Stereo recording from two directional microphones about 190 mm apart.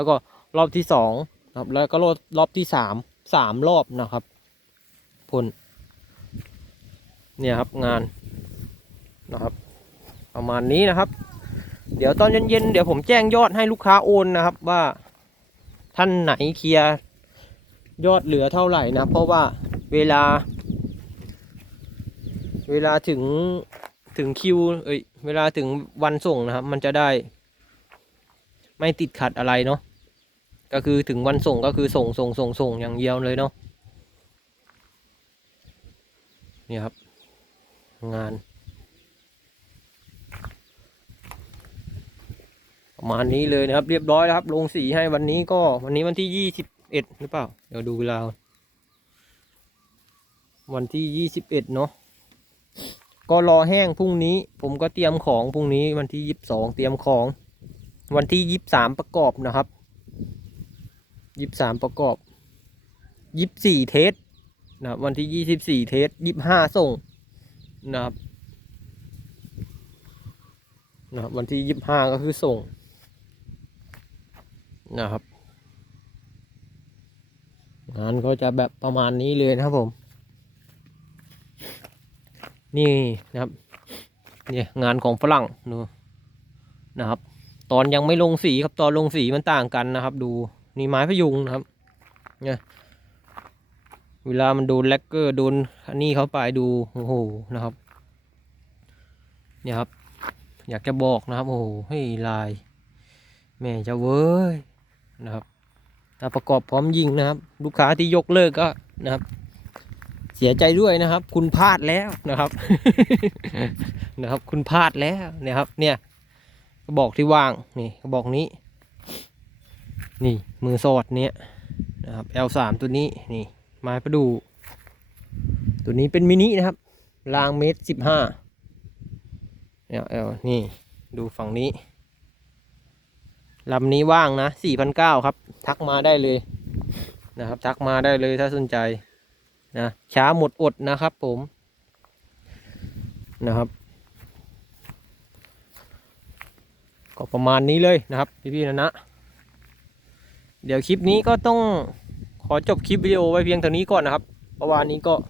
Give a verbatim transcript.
แล้วก็รอบที่สองนะครับแล้วก็รอบรอบที่สามสามรอบนะครับพ่นเนี่ยครับงานนะครับประมาณนี้นะครับเดี๋ยวตอนเย็นๆเดี๋ยวผมแจ้งยอดให้ลูกค้าโอนนะครับว่าท่านไหนเคลียร์ยอดเหลือเท่าไหร่นะเพราะว่าเวลาเวลาถึงถึงคิวเอ้ยเวลาถึงวันส่งนะครับมันจะได้ไม่ติดขัดอะไรเนาะก็คือถึงวันส่งก็คือส่งส่งส่งส่งอย่างเดียวเลยเนาะนี่ครับงานประมาณนี้เลยนะครับเรียบร้อยแล้วครับลงสีให้วันนี้ก็วันนี้วันที่ยี่สิบเอ็ดหรือเปล่าเดี๋ยวดูเวลาวันที่ยี่สิบเอ็ดเนาะก็รอแห้งพรุ่งนี้ผมก็เตรียมของพรุ่งนี้วันที่ยี่สิบสองเตรียมของวันที่ยี่สิบสามประกอบนะครับยี่สิบสามประกอบยี่สิบสี่เทสนะวันที่ยี่สิบสี่เทสยี่สิบห้าส่งนะครับนะวันที่ยี่สิบห้าก็คือส่งนะครับงานก็จะแบบประมาณนี้เลยนะครับผมนี่นะครับเนี่ยงานของฝรั่งดูนะครับตอนยังไม่ลงสีครับตอนลงสีมันต่างกันนะครับดูนี่ไม้พยุงนะครับเนี่ยเวลามันโดนแลกเกอร์โดนอันนี้เข้าไปดูโอ้โหนะครับเนี่ยครับอยากจะบอกนะครับโอ้โหเฮ้ยลายแม่จะเว้ยนะครับถ้าประกอบพร้อมยิงนะครับลูกค้าที่ยกเลิกก็นะครับเสียใจด้วยนะครับคุณพลาดแล้วนะครับ นะครับคุณพลาดแล้วนะครับเนี่ยกระบอกที่วางนี่กระบอกนี้นี่มือสอดเนี้ยนะครับ แอล สาม ตัวนี้นี่ไม้ประดู่ตัวนี้เป็นมินินะครับรางเมตรสิบห้าเอล แอล นี่ดูฝั่งนี้ลำนี้ว่างนะ สี่พันเก้าร้อย ครับทักมาได้เลยนะครับทักมาได้เลยถ้าสนใจนะช้าหมดอดนะครับผมนะครับก็ประมาณนี้เลยนะครับพี่ๆนะนะเดี๋ยวคลิปนี้ก็ต้องขอจบคลิปวิดีโอไว้เพียงเท่านี้ก่อนนะครับเพราะวันนี้ก็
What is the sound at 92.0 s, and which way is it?
Walk, 5° right (ahead or behind).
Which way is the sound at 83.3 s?
5° left (ahead or behind).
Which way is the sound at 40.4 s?
15° right (ahead or behind).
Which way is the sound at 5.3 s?
30° left (ahead or behind).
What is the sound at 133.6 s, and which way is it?
Speech, 5° right (ahead or behind).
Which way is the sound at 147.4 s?
10° left (ahead or behind).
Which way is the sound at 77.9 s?
30° left (ahead or behind).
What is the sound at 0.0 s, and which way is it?
Speech, 5° left (ahead or behind).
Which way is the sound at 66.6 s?
15° left (ahead or behind).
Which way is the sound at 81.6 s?
10° left (ahead or behind).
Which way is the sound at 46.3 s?
10° right (ahead or behind).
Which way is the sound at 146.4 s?
10° right (ahead or behind).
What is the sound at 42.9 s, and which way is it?
Speech, 5° left (ahead or behind).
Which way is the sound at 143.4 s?
15° left (ahead or behind).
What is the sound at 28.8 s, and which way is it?
Speech, centre (ahead or behind).